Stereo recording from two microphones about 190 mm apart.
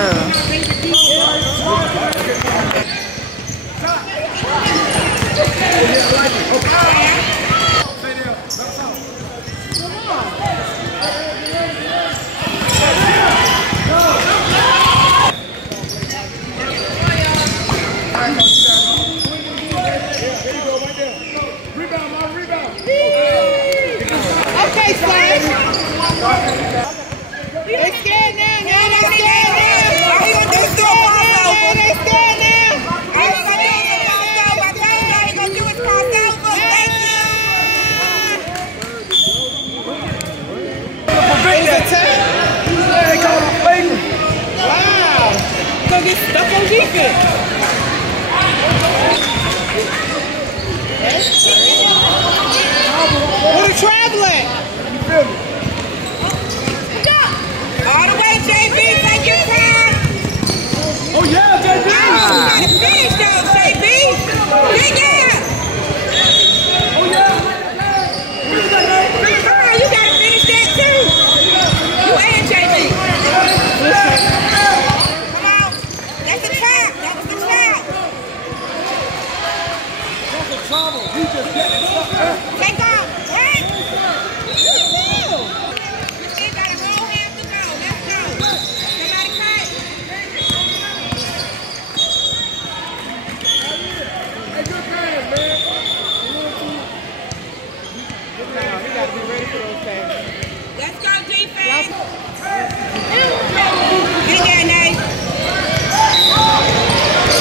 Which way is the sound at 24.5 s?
35° left (ahead or behind).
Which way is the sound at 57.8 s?
45° left (ahead or behind).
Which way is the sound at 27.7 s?
40° left (ahead or behind).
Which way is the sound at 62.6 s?
55° left (ahead or behind).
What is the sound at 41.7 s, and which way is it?
Chatter, 35° left (ahead or behind).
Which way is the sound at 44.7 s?
35° left (ahead or behind).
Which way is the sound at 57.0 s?
45° left (ahead or behind).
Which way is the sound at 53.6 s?
40° left (ahead or behind).